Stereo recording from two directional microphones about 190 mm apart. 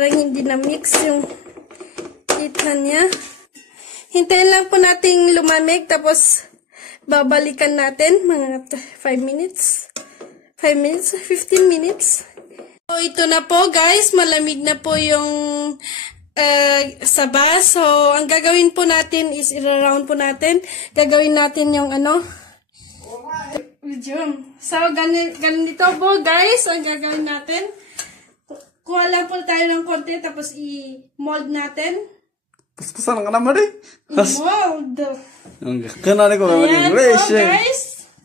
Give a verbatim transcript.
Parang hindi na-mix yung kita niya. Hintayin lang po nating lumamig, tapos babalikan natin mga five minutes. five minutes? fifteen minutes. So, ito na po guys, malamig na po yung uh, saba. So, ang gagawin po natin is i-round po natin. Gagawin natin yung ano. So, ganito, ganito po guys, ang gagawin natin. Kuha lang po tayo ng konti, tapos i-mold natin. Paspasan ka naman eh. I-mold. Ayan po guys.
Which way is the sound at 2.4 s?
40° left (ahead or behind).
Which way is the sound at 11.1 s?
40° left (ahead or behind).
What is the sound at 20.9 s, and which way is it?
A woman's voice, 25° left (ahead or behind).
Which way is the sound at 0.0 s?
40° left (ahead or behind).